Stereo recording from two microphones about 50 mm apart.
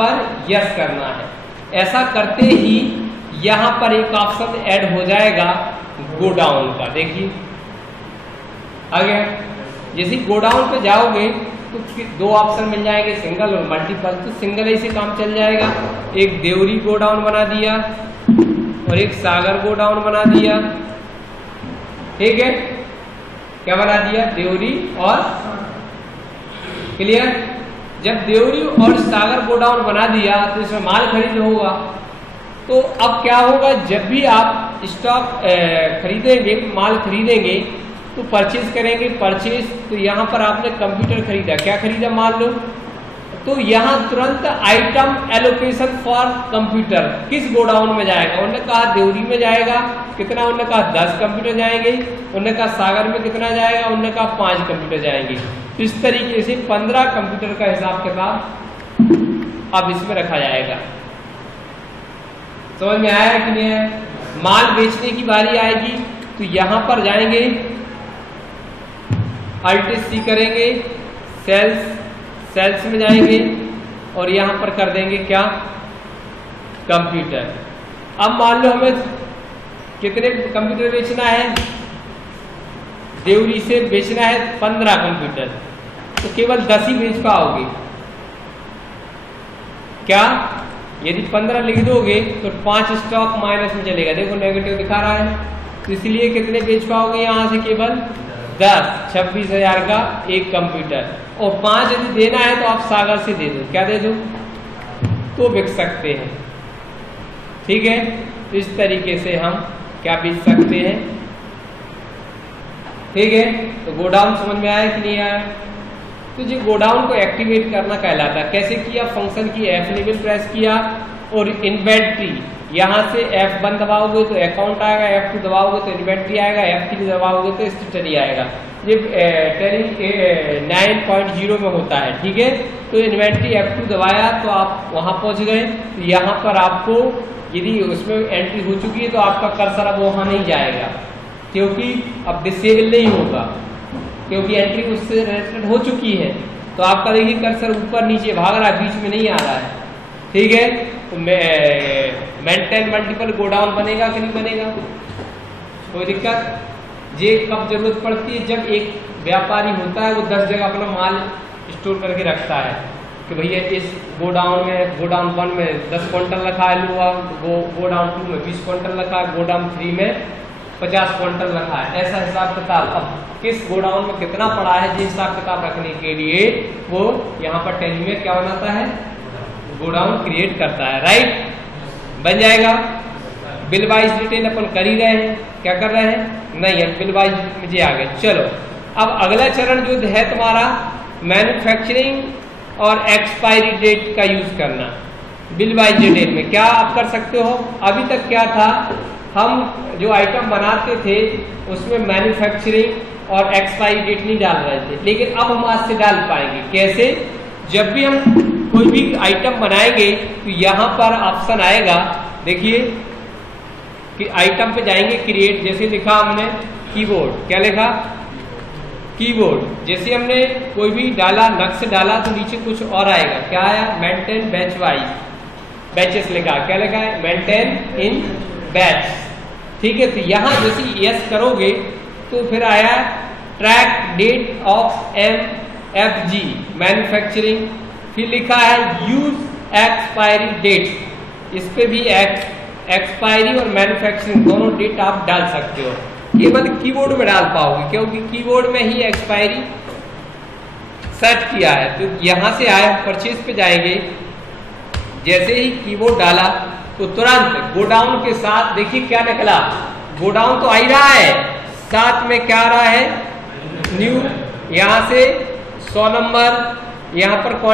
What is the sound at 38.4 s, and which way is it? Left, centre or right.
A woman's voice, centre.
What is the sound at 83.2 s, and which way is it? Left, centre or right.
A man's voice, centre.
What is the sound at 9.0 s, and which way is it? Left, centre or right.
A man's voice, centre.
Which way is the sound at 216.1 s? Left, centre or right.
Centre.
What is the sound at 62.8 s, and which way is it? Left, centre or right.
A man's voice, centre.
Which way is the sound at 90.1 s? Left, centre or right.
Centre.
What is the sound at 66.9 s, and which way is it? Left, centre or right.
A man's voice, centre.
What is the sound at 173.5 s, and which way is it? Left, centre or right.
A man's voice, centre.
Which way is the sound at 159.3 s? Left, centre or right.
Centre.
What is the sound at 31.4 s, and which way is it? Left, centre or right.
A woman's voice, centre.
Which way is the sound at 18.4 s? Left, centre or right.
Left.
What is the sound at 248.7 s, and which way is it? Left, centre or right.
A woman's voice, centre.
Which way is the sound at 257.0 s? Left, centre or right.
Centre.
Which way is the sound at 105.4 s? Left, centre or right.
Centre.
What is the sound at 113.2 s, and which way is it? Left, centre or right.
A man's voice, centre.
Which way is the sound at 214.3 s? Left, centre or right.
Centre.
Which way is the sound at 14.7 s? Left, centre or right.
Centre.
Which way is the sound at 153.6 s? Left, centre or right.
Centre.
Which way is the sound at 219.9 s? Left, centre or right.
Centre.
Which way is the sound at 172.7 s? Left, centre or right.
Right.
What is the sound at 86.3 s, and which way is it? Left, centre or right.
A man's voice, centre.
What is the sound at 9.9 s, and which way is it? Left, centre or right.
A man's voice, centre.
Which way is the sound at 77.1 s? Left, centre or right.
Centre.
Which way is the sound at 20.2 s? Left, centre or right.
Centre.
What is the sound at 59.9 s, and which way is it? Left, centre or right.
A man's voice, centre.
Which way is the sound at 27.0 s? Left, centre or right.
Centre.